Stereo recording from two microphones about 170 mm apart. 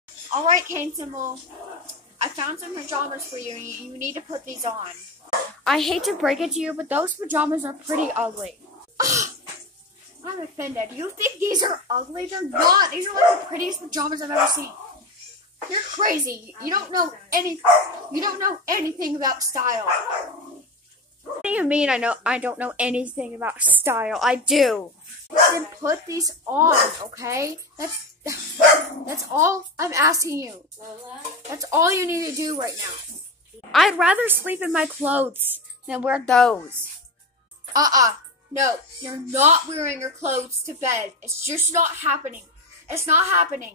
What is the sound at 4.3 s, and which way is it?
Speech, 20° right (ahead or behind).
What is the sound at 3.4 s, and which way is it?
Speech, 45° right (ahead or behind).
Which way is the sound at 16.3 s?
20° right (ahead or behind).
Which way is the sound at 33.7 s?
Centre (ahead or behind).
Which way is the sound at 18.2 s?
20° right (ahead or behind).